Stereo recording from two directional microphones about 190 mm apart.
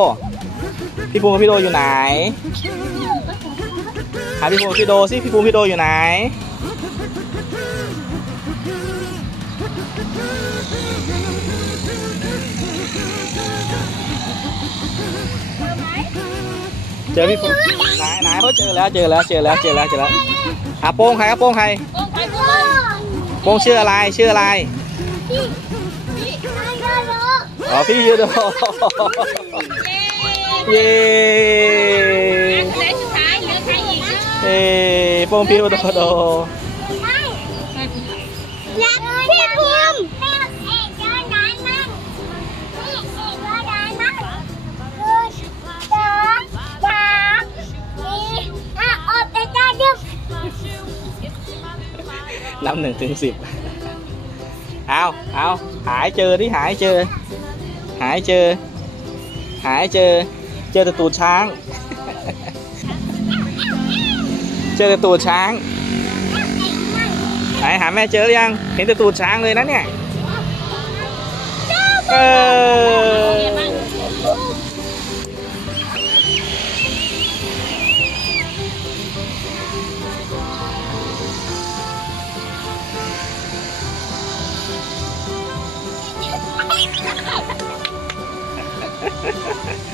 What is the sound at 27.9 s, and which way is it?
Speech, 10° left (ahead or behind).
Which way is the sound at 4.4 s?
10° left (ahead or behind).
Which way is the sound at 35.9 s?
10° left (ahead or behind).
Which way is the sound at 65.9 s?
55° left (ahead or behind).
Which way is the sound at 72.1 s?
5° left (ahead or behind).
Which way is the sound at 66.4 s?
50° left (ahead or behind).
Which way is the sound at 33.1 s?
50° left (ahead or behind).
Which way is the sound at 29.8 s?
55° left (ahead or behind).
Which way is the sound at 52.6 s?
5° left (ahead or behind).